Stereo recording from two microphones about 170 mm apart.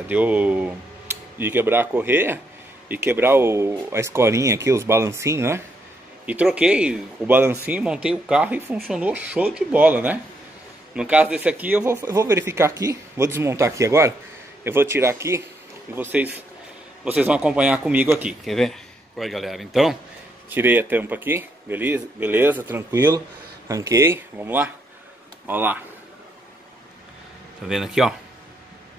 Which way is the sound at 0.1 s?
10° right (ahead or behind).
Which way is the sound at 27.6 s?
5° right (ahead or behind).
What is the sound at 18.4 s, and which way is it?
A man's voice, centre (ahead or behind).